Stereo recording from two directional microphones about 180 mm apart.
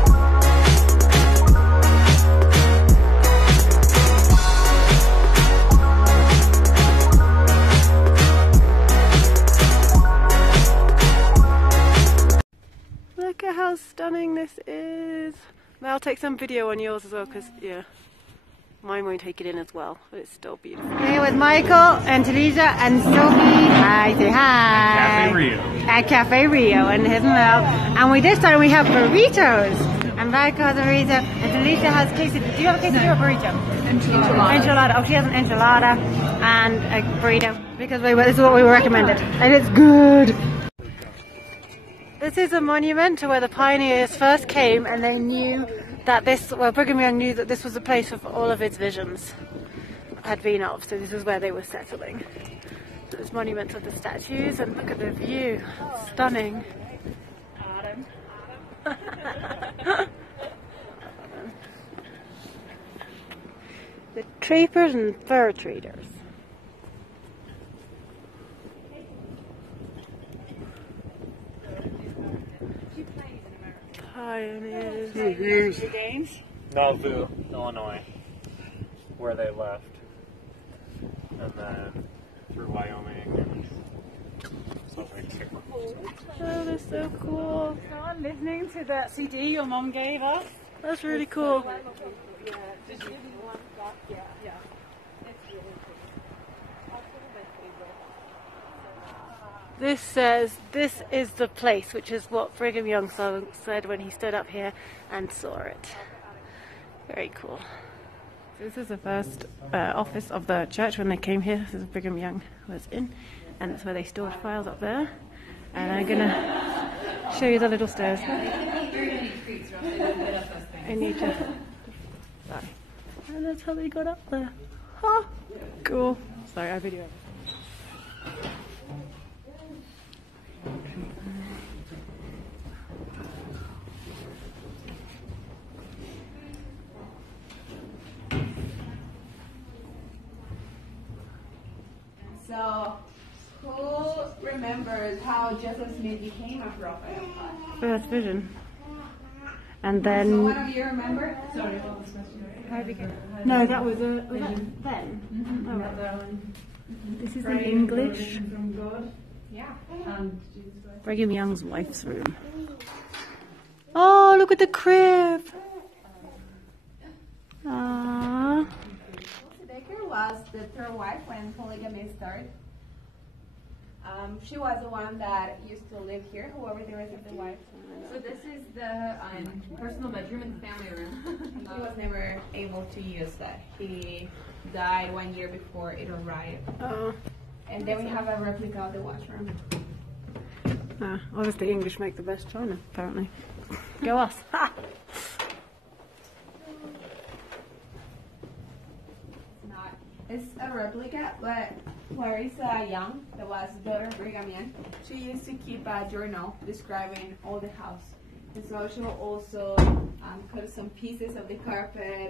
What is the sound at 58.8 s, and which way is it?
Speech, 5° right (ahead or behind).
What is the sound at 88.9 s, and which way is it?
A woman's voice, 15° right (ahead or behind).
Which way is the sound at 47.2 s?
10° left (ahead or behind).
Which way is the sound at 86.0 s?
Centre (ahead or behind).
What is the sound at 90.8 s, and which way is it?
Speech, centre (ahead or behind).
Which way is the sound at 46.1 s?
Centre (ahead or behind).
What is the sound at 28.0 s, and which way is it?
A woman's voice, centre (ahead or behind).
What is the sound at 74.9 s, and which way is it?
Speech, 60° right (ahead or behind).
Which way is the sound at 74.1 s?
Centre (ahead or behind).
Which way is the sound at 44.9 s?
15° right (ahead or behind).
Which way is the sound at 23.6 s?
Centre (ahead or behind).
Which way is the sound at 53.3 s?
Centre (ahead or behind).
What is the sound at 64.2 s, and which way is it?
Speech, 10° right (ahead or behind).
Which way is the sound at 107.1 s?
Centre (ahead or behind).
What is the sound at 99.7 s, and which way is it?
Speech, centre (ahead or behind).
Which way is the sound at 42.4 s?
Centre (ahead or behind).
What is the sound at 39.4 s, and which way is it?
Speech, 15° left (ahead or behind).